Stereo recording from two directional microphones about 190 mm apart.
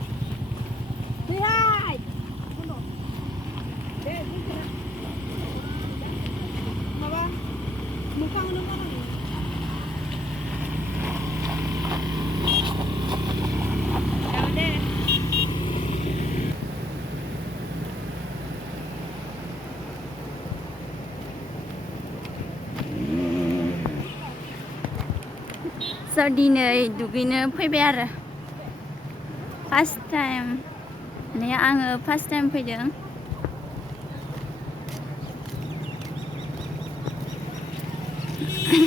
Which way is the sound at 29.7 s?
5° left (ahead or behind).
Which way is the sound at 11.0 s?
15° right (ahead or behind).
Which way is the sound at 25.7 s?
Centre (ahead or behind).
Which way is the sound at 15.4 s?
25° left (ahead or behind).